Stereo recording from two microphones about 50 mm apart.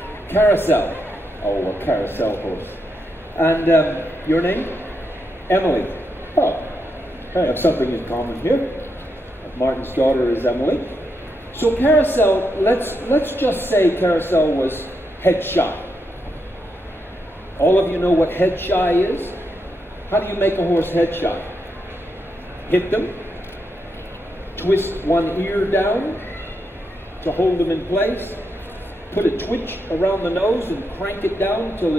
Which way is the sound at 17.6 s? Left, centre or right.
Left.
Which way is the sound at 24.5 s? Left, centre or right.
Left.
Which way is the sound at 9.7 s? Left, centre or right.
Left.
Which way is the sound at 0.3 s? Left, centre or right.
Left.